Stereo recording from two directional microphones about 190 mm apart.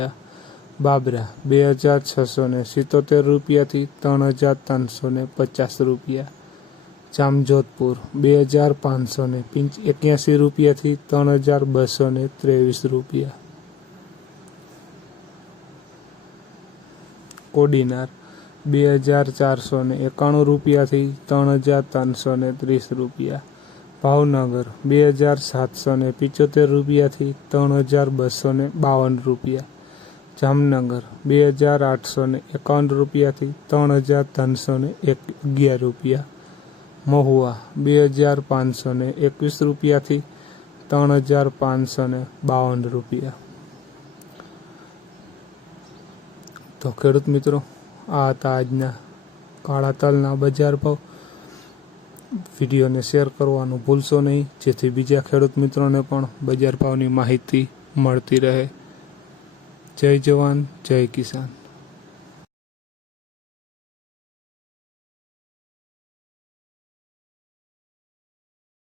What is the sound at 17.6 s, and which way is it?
Speech, 30° left (ahead or behind).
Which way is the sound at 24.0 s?
25° left (ahead or behind).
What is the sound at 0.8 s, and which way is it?
Speech, 25° left (ahead or behind).